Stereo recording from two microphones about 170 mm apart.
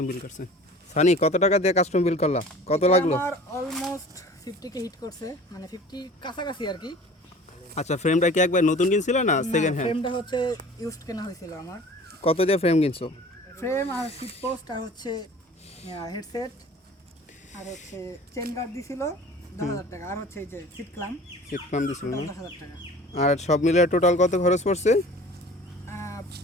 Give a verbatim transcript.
বিল করছে সানি কত টাকা দিয়ে কাস্টম বিল করলা কত লাগলো আমার অলমোস্ট পঞ্চাশ কে হিট করছে মানে পঞ্চাশ কাছাকাছি আর কি আচ্ছা ফ্রেমটা কি একবার নতুন কিনছিল না সেকেন্ড হ্যান্ড ফ্রেমটা হচ্ছে ইউজড কেনা হয়েছিল আমার কত দিয়ে ফ্রেম কিনছো ফ্রেম আর সিট পোস্ট আর হচ্ছে হেডসেট আর হচ্ছে চেন গার্ড দিছিল দশ হাজার টাকা আর হচ্ছে এই যে সিট ক্লাম সিট ক্লাম দিছিল না দশ হাজার টাকা আর সব মিলে টোটাল কত খরচ পড়ছে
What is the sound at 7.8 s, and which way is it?
Speech, 40° left (ahead or behind).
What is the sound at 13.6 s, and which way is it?
Speech, 15° left (ahead or behind).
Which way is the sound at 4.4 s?
20° left (ahead or behind).